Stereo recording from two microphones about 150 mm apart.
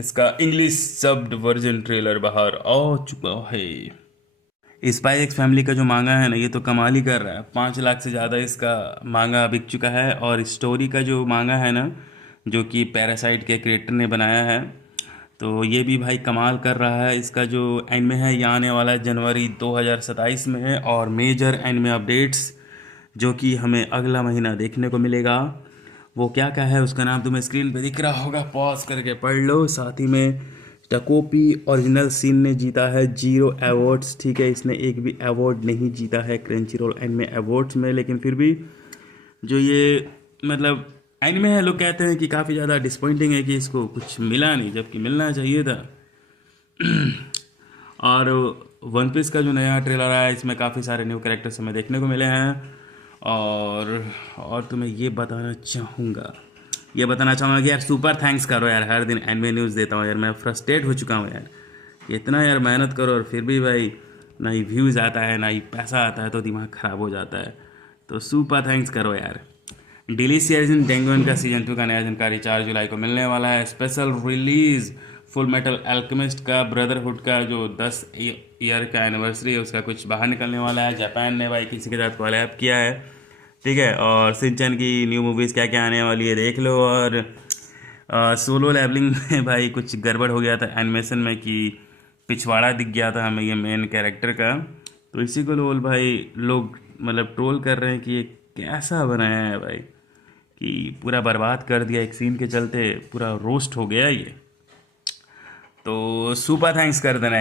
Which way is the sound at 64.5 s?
30° left (ahead or behind).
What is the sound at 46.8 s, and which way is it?
Speech, 40° left (ahead or behind).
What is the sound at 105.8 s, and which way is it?
Speech, 25° left (ahead or behind).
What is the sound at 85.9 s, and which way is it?
Speech, 15° left (ahead or behind).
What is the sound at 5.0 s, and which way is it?
Speech, 20° left (ahead or behind).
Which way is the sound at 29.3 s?
25° left (ahead or behind).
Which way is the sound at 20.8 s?
20° left (ahead or behind).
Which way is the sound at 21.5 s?
25° left (ahead or behind).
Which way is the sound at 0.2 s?
30° left (ahead or behind).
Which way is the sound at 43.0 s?
30° left (ahead or behind).